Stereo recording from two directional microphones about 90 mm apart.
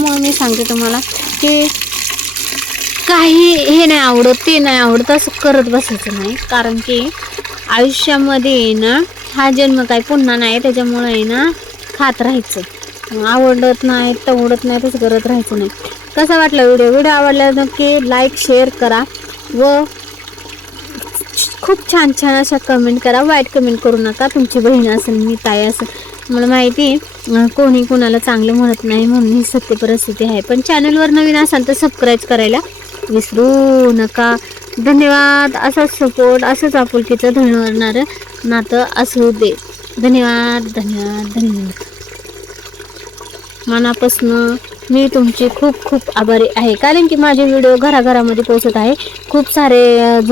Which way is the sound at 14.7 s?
25° left (ahead or behind).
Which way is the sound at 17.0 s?
35° left (ahead or behind).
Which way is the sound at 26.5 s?
10° left (ahead or behind).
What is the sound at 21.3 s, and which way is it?
Speech, 25° left (ahead or behind).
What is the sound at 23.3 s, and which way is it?
Speech, 25° left (ahead or behind).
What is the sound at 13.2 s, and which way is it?
Speech, 35° left (ahead or behind).